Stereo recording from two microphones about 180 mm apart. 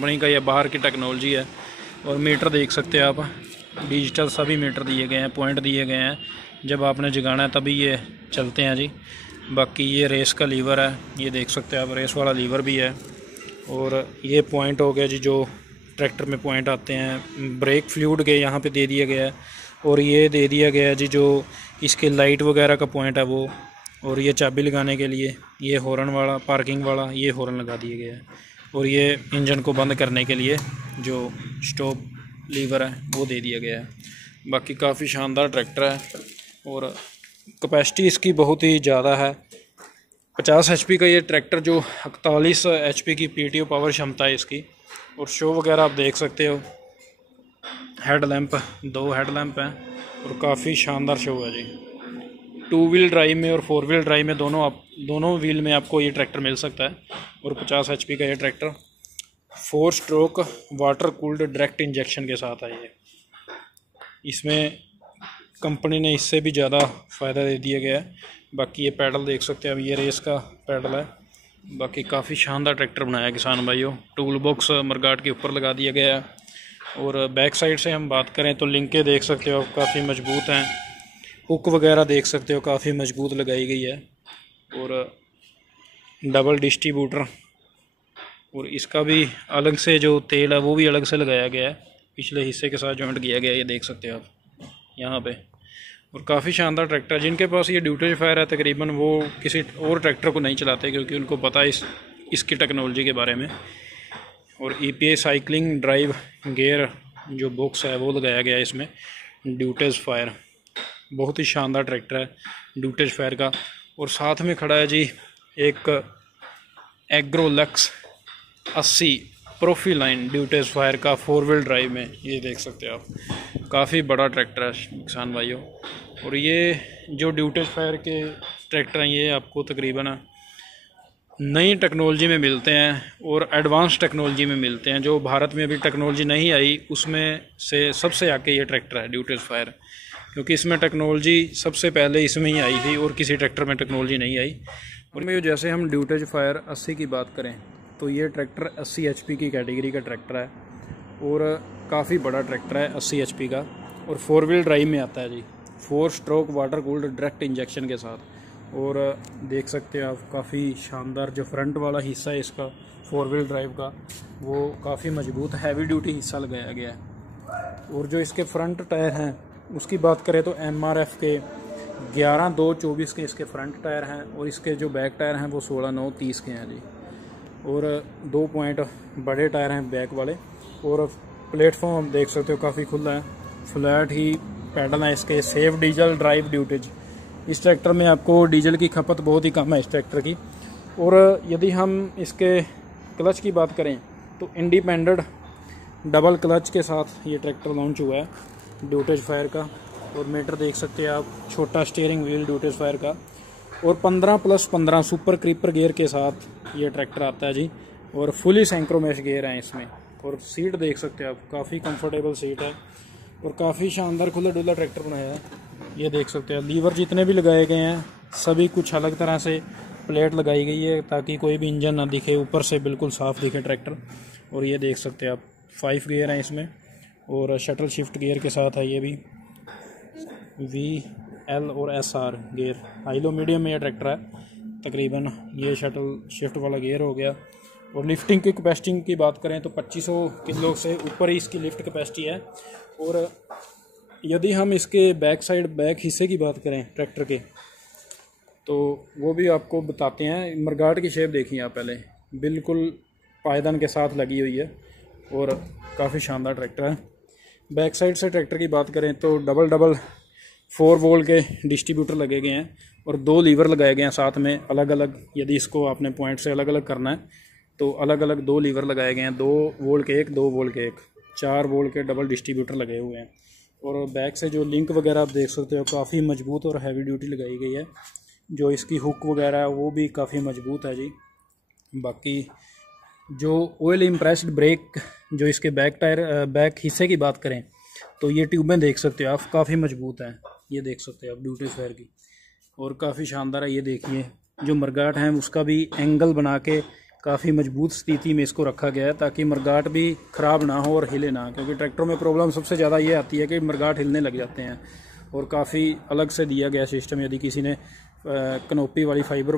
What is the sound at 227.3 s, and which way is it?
Speech, 45° left (ahead or behind).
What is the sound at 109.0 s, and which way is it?
Speech, 10° left (ahead or behind).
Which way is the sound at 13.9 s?
15° left (ahead or behind).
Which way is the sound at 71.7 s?
30° left (ahead or behind).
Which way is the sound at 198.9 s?
25° left (ahead or behind).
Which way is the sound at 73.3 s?
10° left (ahead or behind).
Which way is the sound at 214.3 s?
50° left (ahead or behind).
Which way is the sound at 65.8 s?
10° left (ahead or behind).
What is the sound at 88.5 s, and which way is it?
Speech, 10° left (ahead or behind).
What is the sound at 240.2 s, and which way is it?
Speech, 65° left (ahead or behind).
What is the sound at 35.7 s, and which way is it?
A man's voice, 15° left (ahead or behind).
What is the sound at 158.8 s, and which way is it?
Speech, 10° left (ahead or behind).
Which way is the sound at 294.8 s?
Centre (ahead or behind).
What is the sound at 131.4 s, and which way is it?
Speech, centre (ahead or behind).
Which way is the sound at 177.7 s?
25° left (ahead or behind).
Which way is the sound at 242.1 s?
35° left (ahead or behind).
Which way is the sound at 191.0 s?
15° left (ahead or behind).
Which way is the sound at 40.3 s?
15° left (ahead or behind).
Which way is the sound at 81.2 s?
10° left (ahead or behind).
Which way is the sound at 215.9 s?
35° left (ahead or behind).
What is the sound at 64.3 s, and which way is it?
A man's voice, 10° left (ahead or behind).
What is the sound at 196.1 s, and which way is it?
Speech, 20° left (ahead or behind).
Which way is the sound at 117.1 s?
Centre (ahead or behind).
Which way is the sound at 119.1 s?
5° left (ahead or behind).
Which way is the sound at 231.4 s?
35° left (ahead or behind).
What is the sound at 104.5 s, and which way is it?
Speech, 10° left (ahead or behind).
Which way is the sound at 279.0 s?
15° left (ahead or behind).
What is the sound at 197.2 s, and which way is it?
Speech, 25° left (ahead or behind).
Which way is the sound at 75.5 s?
25° left (ahead or behind).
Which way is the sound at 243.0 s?
25° left (ahead or behind).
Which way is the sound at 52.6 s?
5° left (ahead or behind).